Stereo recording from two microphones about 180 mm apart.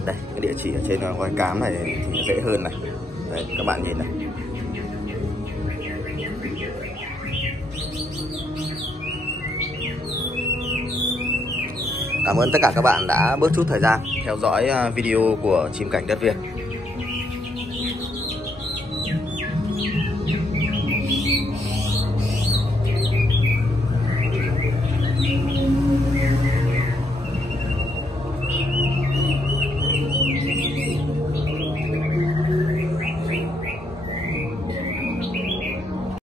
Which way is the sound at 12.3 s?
15° right (ahead or behind).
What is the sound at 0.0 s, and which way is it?
Speech, 10° right (ahead or behind).